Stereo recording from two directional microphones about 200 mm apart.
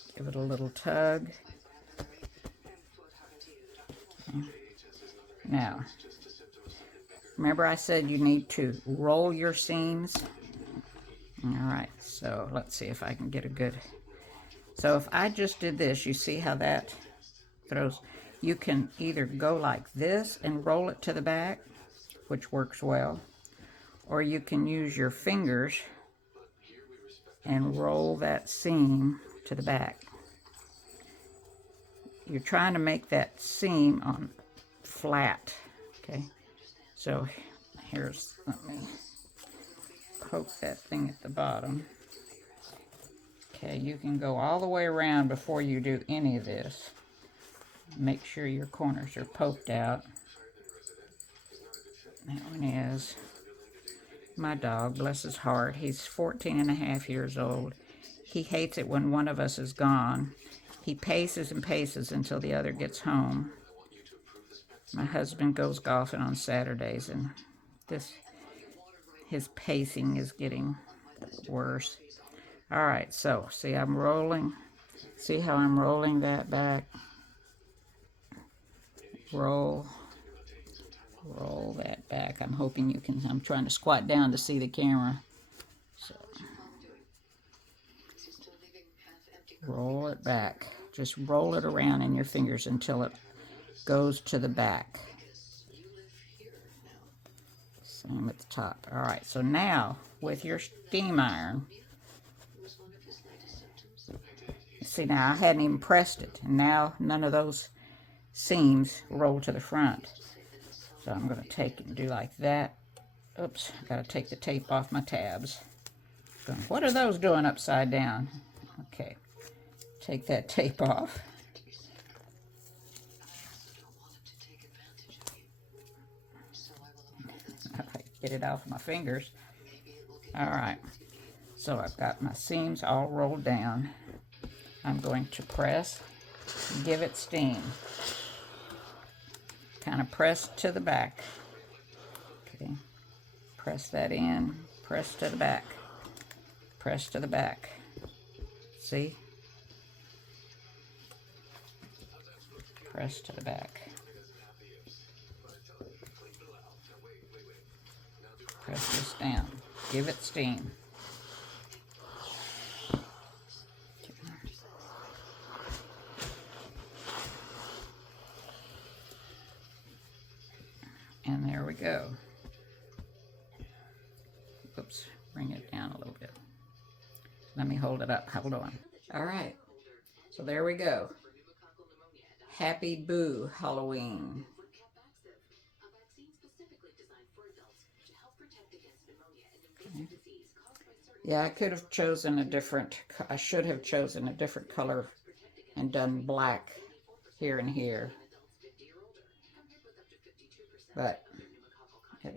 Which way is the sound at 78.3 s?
15° right (ahead or behind).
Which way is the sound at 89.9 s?
20° right (ahead or behind).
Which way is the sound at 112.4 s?
Centre (ahead or behind).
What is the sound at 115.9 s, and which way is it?
Coin, 10° left (ahead or behind).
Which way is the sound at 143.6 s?
5° right (ahead or behind).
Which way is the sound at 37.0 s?
10° right (ahead or behind).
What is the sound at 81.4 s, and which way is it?
Speech, 30° right (ahead or behind).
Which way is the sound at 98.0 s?
20° right (ahead or behind).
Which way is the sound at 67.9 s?
Centre (ahead or behind).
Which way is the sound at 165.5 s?
15° left (ahead or behind).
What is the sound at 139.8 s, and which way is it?
Speech, 10° right (ahead or behind).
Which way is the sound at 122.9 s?
5° left (ahead or behind).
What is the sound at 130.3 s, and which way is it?
Speech, 5° right (ahead or behind).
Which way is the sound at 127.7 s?
15° right (ahead or behind).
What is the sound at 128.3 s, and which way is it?
Speech, 10° right (ahead or behind).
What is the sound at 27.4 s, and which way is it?
Speech, 10° right (ahead or behind).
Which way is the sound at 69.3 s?
Centre (ahead or behind).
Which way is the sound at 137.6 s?
10° left (ahead or behind).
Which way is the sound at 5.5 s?
5° right (ahead or behind).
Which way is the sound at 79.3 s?
20° right (ahead or behind).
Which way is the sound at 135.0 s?
Centre (ahead or behind).